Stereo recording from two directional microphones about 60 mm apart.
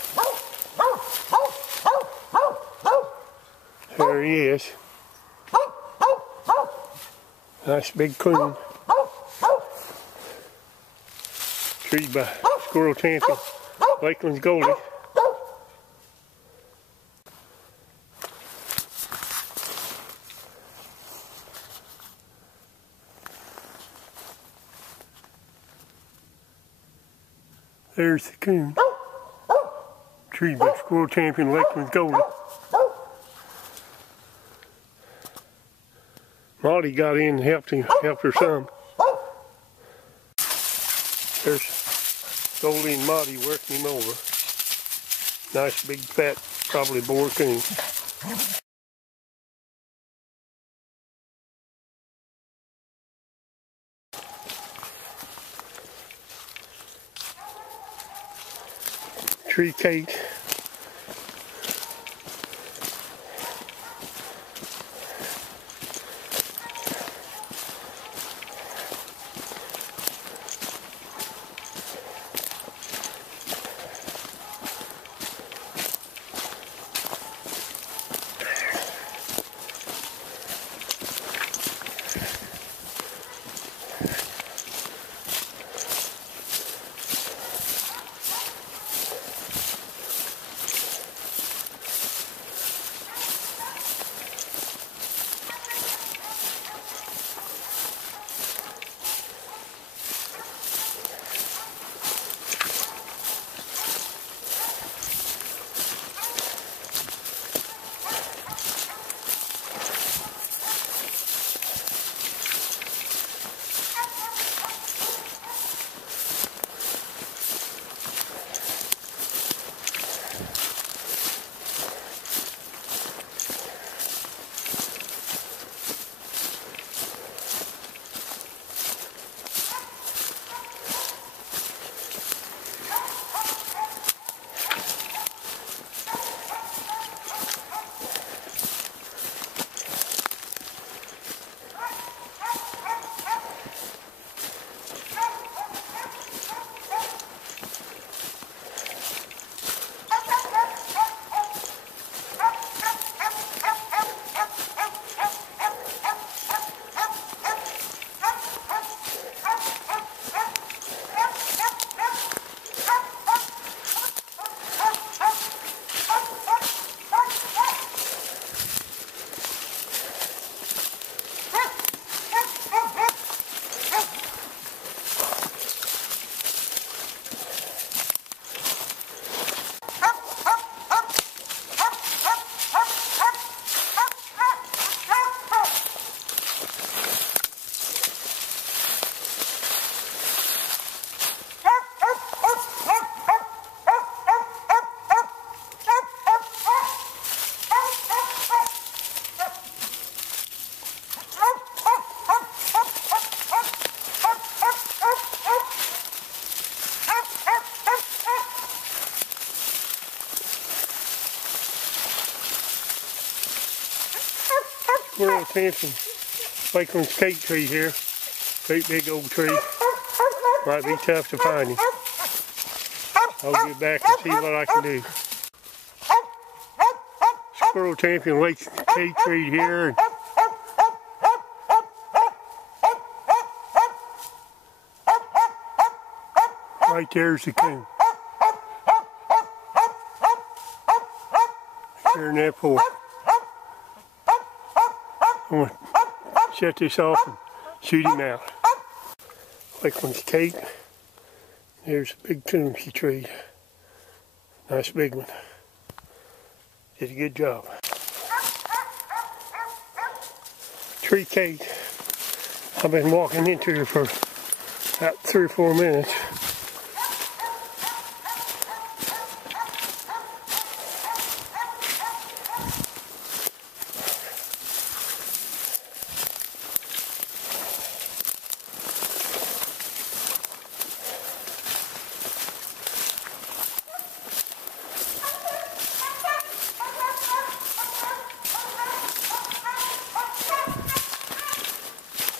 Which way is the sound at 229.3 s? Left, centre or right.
Right.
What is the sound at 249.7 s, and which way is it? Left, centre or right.
Speech, centre.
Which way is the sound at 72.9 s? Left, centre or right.
Centre.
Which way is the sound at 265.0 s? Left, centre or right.
Right.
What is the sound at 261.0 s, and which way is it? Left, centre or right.
Speech, right.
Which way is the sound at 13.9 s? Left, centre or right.
Centre.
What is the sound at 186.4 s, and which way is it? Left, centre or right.
Walk, right.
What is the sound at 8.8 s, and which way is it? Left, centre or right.
Dog, centre.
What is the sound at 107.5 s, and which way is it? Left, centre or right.
Horse, centre.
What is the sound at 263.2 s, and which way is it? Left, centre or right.
Speech, right.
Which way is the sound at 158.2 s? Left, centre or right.
Left.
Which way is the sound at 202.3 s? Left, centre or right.
Centre.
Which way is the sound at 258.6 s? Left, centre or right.
Centre.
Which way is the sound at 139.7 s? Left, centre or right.
Centre.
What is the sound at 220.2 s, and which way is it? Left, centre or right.
Dog, centre.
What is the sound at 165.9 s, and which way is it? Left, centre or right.
Dog, centre.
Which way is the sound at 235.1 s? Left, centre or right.
Centre.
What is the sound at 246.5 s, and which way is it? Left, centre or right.
Speech, centre.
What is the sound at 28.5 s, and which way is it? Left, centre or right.
Speech, centre.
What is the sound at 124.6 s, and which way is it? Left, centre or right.
Walk, centre.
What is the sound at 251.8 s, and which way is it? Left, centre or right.
Speech, centre.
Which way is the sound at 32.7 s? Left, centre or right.
Centre.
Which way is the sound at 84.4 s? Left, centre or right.
Centre.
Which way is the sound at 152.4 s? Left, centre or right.
Left.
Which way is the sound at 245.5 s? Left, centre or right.
Centre.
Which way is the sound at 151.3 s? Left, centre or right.
Centre.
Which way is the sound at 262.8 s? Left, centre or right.
Right.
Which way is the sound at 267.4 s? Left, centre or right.
Centre.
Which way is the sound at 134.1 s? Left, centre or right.
Left.